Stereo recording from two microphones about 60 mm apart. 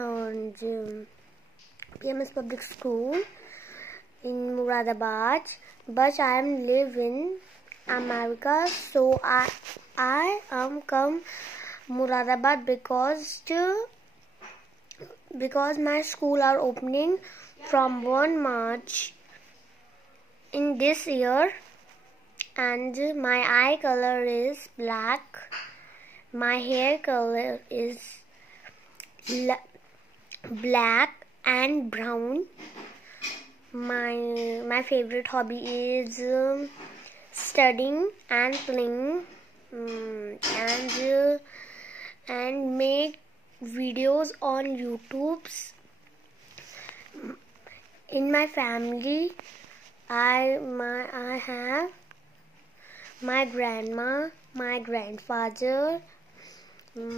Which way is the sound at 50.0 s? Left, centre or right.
Left.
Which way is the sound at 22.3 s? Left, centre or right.
Left.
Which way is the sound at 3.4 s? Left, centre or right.
Left.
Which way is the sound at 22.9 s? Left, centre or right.
Left.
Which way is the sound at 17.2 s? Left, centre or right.
Left.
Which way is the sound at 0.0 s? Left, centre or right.
Left.